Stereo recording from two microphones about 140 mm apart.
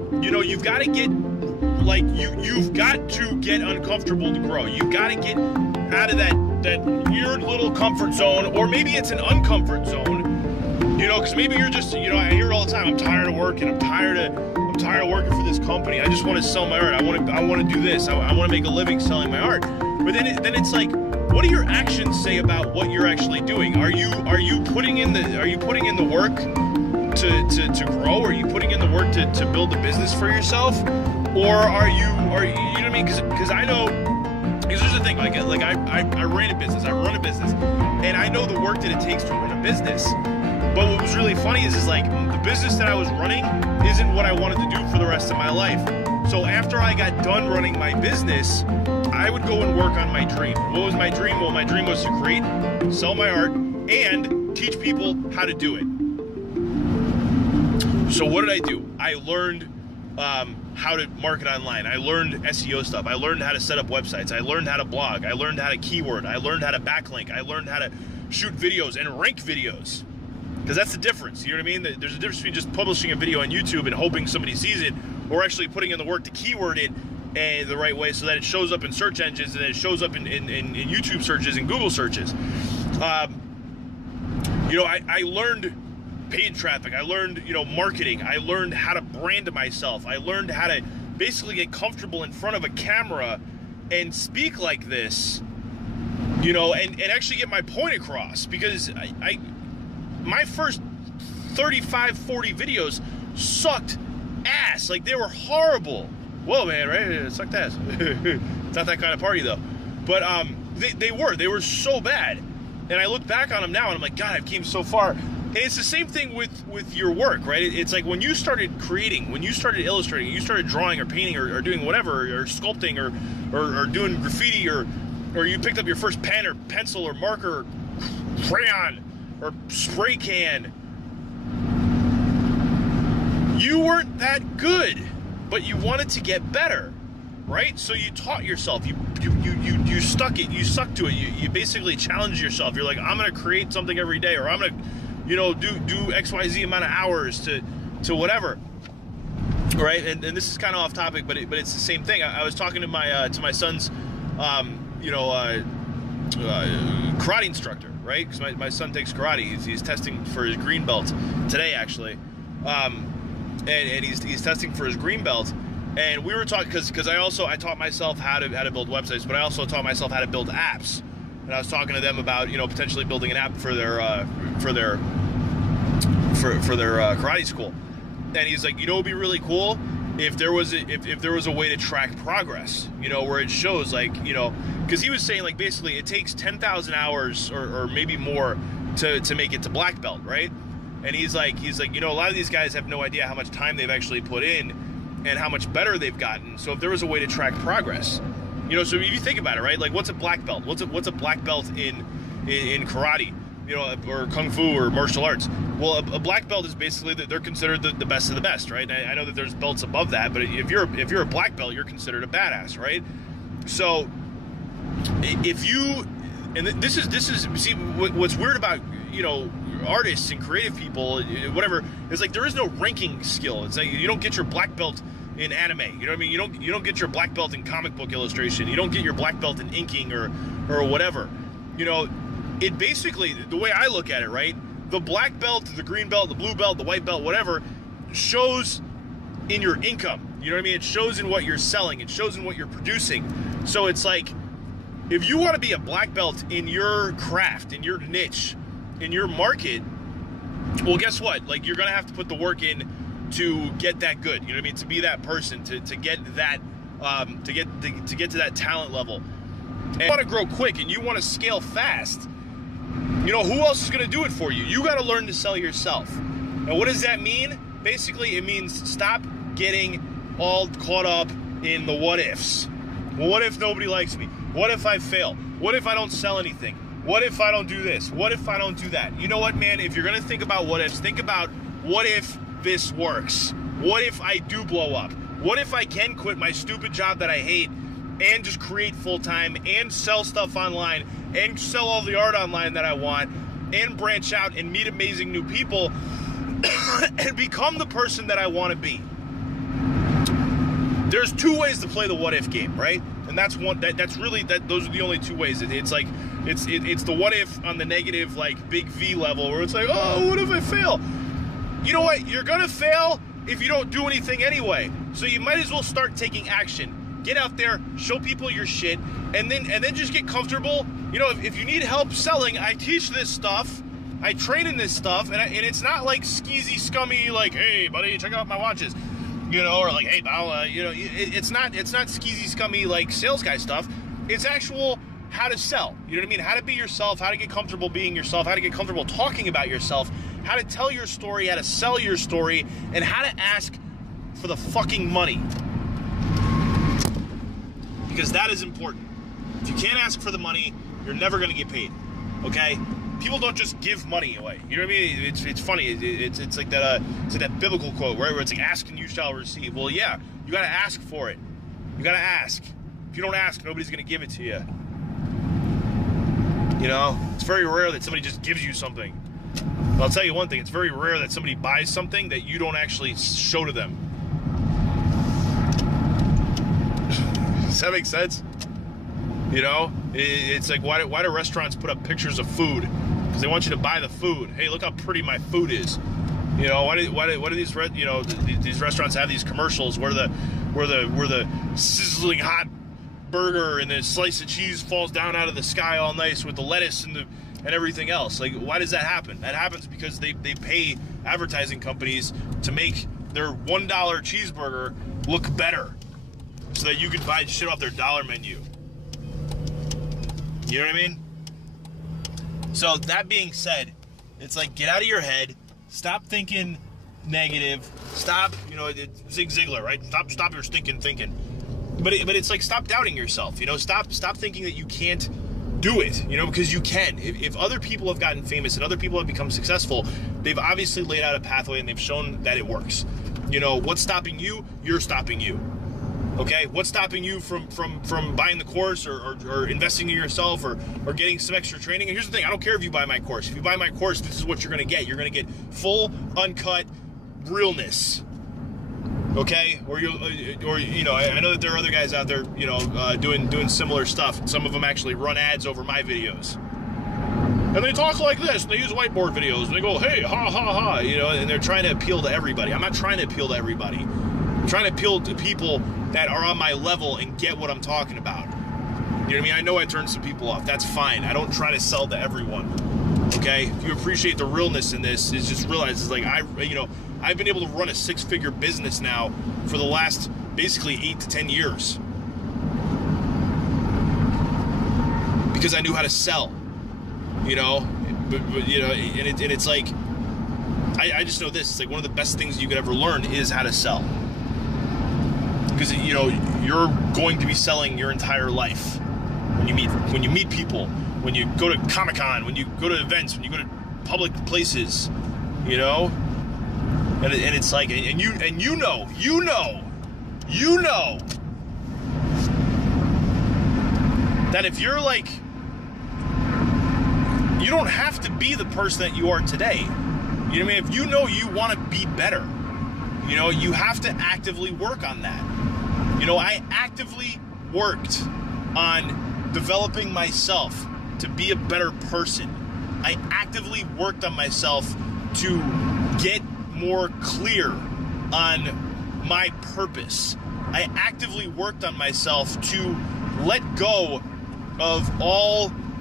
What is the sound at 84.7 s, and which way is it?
Speech, 15° right (ahead or behind).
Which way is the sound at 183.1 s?
15° right (ahead or behind).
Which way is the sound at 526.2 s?
10° right (ahead or behind).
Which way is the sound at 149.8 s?
10° right (ahead or behind).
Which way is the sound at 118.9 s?
5° right (ahead or behind).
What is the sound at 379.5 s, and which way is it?
Speech, 10° right (ahead or behind).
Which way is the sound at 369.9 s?
10° right (ahead or behind).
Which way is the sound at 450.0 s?
10° right (ahead or behind).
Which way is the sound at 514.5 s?
5° right (ahead or behind).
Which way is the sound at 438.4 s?
15° right (ahead or behind).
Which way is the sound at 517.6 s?
10° right (ahead or behind).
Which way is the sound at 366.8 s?
10° right (ahead or behind).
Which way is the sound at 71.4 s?
15° right (ahead or behind).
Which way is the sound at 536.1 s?
5° right (ahead or behind).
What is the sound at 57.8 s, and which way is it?
Speech, 15° right (ahead or behind).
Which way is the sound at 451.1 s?
15° right (ahead or behind).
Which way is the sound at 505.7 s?
5° right (ahead or behind).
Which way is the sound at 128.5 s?
10° right (ahead or behind).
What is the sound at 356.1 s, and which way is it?
Speech, 20° right (ahead or behind).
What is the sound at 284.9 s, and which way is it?
Speech, 10° right (ahead or behind).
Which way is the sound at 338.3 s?
15° right (ahead or behind).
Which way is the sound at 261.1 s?
10° right (ahead or behind).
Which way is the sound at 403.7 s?
5° right (ahead or behind).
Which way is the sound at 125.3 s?
15° right (ahead or behind).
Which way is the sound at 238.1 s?
15° right (ahead or behind).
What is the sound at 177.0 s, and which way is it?
Speech, 10° right (ahead or behind).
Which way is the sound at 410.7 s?
20° right (ahead or behind).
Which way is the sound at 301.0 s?
10° right (ahead or behind).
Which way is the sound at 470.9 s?
10° right (ahead or behind).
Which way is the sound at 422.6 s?
10° right (ahead or behind).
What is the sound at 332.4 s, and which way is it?
A man's voice, 10° right (ahead or behind).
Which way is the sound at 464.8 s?
15° right (ahead or behind).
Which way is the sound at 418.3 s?
20° right (ahead or behind).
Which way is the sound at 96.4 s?
15° right (ahead or behind).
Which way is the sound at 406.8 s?
15° right (ahead or behind).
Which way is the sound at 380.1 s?
10° right (ahead or behind).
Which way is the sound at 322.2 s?
10° right (ahead or behind).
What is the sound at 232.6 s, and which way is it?
Speech, 15° right (ahead or behind).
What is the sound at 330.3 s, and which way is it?
Speech, 10° right (ahead or behind).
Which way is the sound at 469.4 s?
10° right (ahead or behind).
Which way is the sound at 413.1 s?
30° right (ahead or behind).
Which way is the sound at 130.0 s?
10° right (ahead or behind).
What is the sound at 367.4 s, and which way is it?
Speech, 5° left (ahead or behind).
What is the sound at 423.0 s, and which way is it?
Speech, 25° right (ahead or behind).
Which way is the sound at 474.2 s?
10° right (ahead or behind).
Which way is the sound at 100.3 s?
15° right (ahead or behind).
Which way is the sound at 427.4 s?
15° right (ahead or behind).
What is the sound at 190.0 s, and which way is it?
Speech, 15° right (ahead or behind).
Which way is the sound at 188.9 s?
15° right (ahead or behind).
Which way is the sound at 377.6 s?
15° right (ahead or behind).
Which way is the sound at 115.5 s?
10° right (ahead or behind).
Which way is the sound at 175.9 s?
15° right (ahead or behind).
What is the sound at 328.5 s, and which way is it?
Speech, 25° right (ahead or behind).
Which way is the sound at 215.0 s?
15° right (ahead or behind).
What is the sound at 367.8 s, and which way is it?
Speech, 5° right (ahead or behind).